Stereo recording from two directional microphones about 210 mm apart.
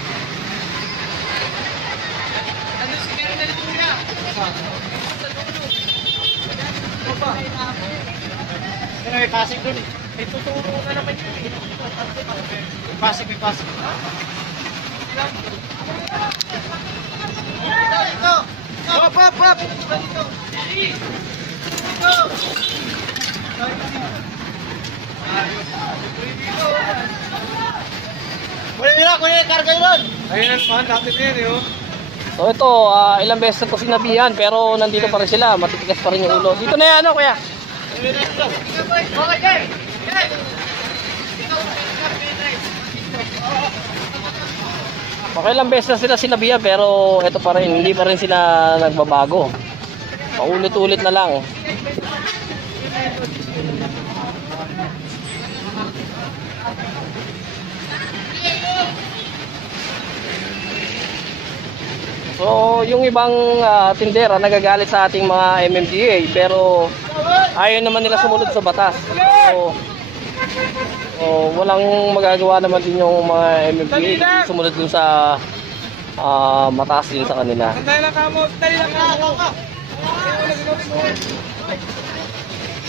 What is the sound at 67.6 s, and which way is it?
Speech, 5° right (ahead or behind).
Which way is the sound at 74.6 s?
10° right (ahead or behind).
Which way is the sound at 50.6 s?
5° right (ahead or behind).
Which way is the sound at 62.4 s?
5° right (ahead or behind).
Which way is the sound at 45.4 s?
5° right (ahead or behind).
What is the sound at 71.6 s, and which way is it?
Speech, 5° right (ahead or behind).